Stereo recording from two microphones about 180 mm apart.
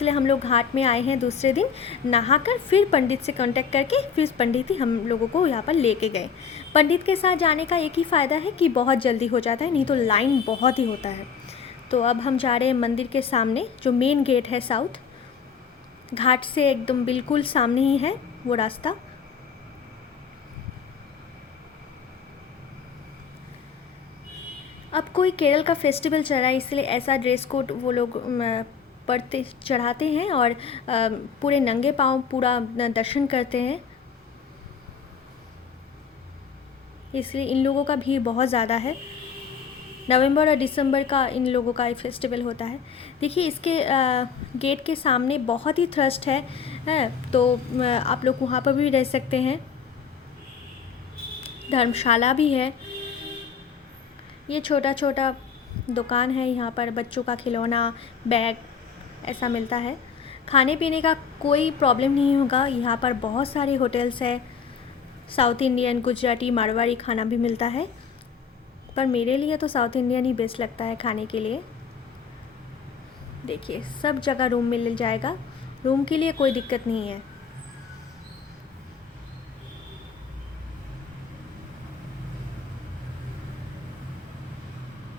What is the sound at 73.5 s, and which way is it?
A woman's voice, 30° left (ahead or behind).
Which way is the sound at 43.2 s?
35° left (ahead or behind).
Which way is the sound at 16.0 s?
30° left (ahead or behind).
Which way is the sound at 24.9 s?
30° left (ahead or behind).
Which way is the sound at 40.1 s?
30° left (ahead or behind).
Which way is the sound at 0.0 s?
35° left (ahead or behind).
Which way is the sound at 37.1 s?
30° left (ahead or behind).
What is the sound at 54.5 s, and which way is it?
A woman's voice, 30° left (ahead or behind).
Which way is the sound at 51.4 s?
30° left (ahead or behind).